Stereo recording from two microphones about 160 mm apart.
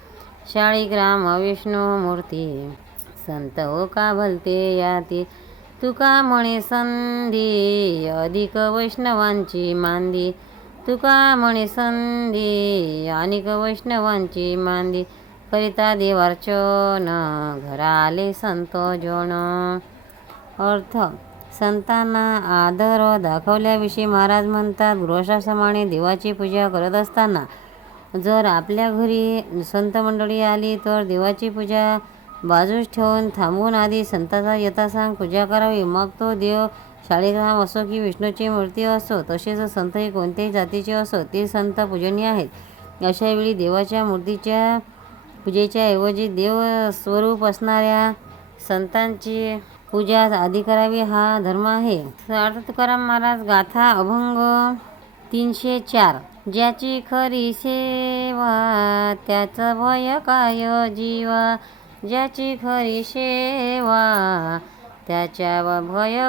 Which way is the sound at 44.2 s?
55° right (ahead or behind).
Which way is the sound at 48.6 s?
35° right (ahead or behind).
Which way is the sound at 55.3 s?
30° right (ahead or behind).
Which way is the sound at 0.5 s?
30° right (ahead or behind).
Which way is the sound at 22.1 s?
55° right (ahead or behind).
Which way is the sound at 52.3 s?
30° right (ahead or behind).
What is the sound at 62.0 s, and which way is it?
Music, 25° right (ahead or behind).